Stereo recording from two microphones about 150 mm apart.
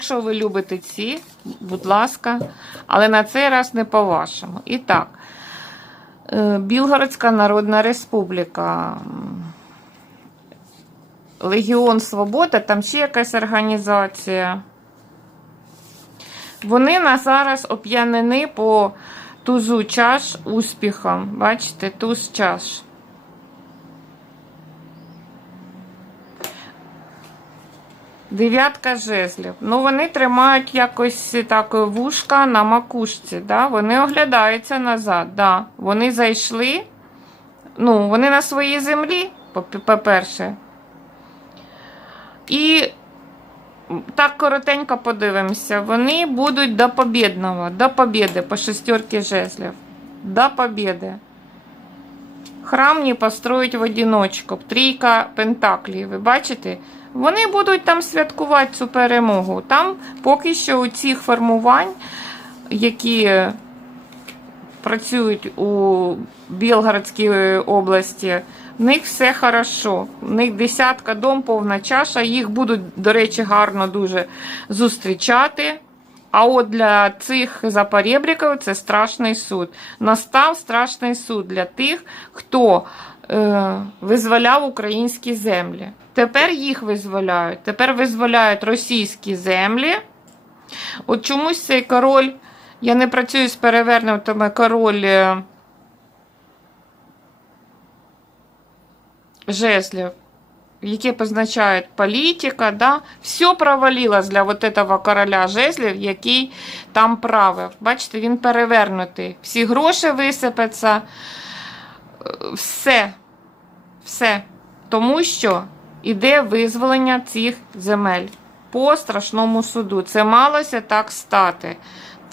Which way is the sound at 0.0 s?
5° right (ahead or behind).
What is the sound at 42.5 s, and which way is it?
A woman's voice, 10° right (ahead or behind).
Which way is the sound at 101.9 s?
Centre (ahead or behind).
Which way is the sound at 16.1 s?
10° right (ahead or behind).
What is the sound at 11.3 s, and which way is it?
Speech, 15° right (ahead or behind).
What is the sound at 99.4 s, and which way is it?
Speech, centre (ahead or behind).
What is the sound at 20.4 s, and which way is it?
Speech, 10° right (ahead or behind).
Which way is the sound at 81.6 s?
10° right (ahead or behind).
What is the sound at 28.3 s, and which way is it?
Speech, 15° right (ahead or behind).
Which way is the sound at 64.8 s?
15° right (ahead or behind).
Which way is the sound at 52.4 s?
10° right (ahead or behind).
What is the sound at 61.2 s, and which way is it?
Speech, 10° right (ahead or behind).